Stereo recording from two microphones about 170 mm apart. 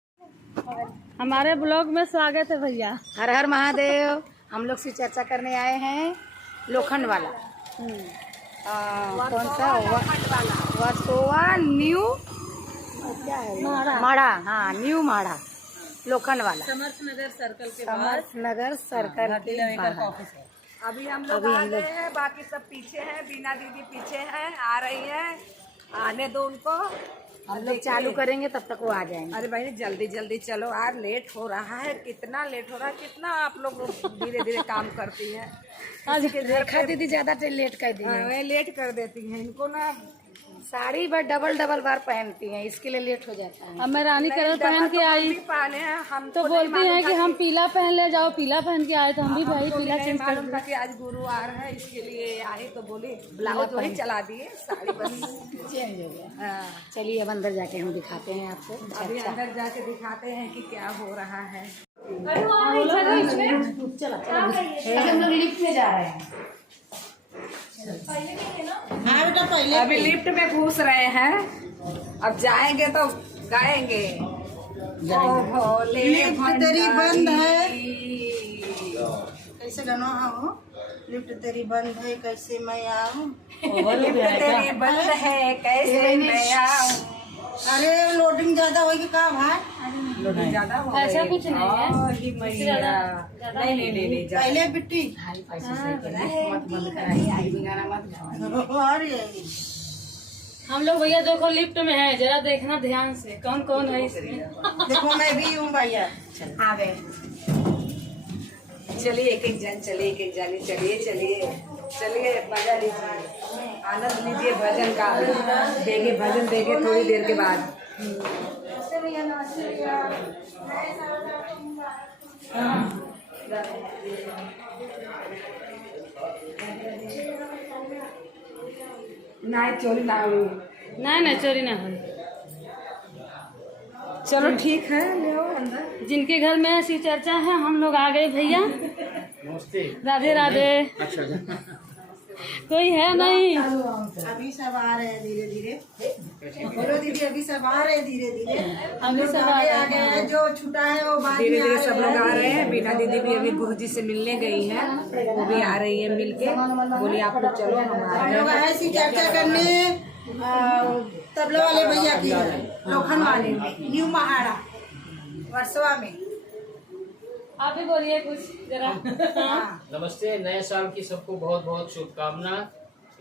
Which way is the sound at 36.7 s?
70° left (ahead or behind).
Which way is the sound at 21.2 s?
35° left (ahead or behind).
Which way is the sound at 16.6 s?
80° left.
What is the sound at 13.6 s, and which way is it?
A woman's voice, 20° right (ahead or behind).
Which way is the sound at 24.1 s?
Centre (ahead or behind).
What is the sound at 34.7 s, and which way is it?
A woman's voice, centre (ahead or behind).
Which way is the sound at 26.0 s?
10° right (ahead or behind).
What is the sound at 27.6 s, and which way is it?
A woman's voice, 15° left (ahead or behind).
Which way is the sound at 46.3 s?
15° right (ahead or behind).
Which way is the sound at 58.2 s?
25° left (ahead or behind).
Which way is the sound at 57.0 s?
30° left (ahead or behind).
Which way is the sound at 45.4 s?
Centre (ahead or behind).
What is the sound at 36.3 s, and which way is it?
A woman's voice, 5° left (ahead or behind).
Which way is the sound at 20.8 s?
20° left (ahead or behind).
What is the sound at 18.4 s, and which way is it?
Speech, 15° left (ahead or behind).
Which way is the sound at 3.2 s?
Centre (ahead or behind).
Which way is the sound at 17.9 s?
65° left (ahead or behind).